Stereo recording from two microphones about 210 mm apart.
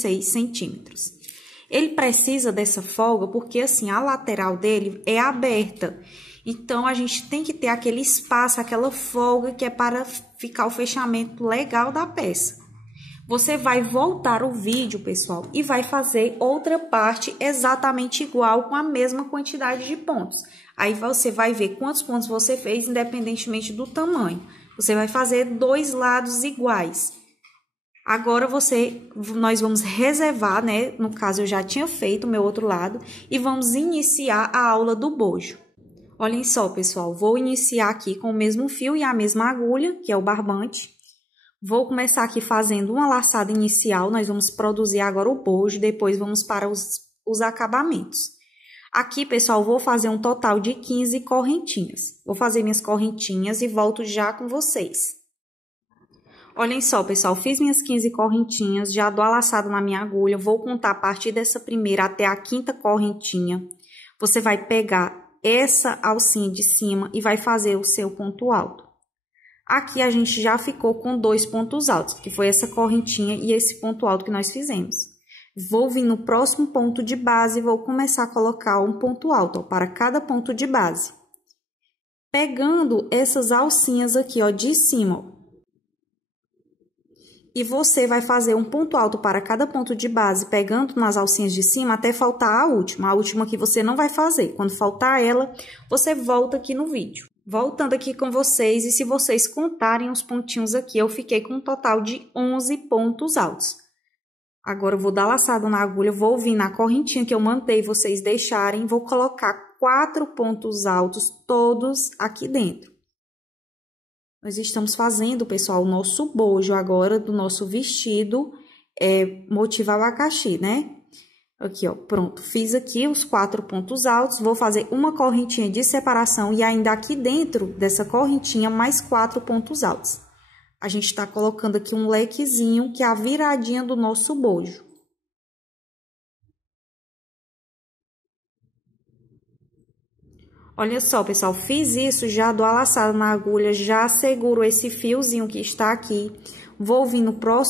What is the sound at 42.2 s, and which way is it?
A woman's voice, 5° left (ahead or behind).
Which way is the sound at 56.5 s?
Centre (ahead or behind).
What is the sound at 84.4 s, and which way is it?
A woman's voice, 20° left (ahead or behind).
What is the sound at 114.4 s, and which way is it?
Speech, 20° left (ahead or behind).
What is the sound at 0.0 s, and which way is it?
A woman's voice, centre (ahead or behind).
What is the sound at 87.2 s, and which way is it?
A woman's voice, 15° left (ahead or behind).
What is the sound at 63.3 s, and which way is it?
A woman's voice, 5° left (ahead or behind).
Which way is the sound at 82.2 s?
15° left (ahead or behind).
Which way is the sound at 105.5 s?
10° left (ahead or behind).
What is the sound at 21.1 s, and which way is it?
A woman's voice, centre (ahead or behind).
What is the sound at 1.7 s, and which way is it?
A woman's voice, 5° right (ahead or behind).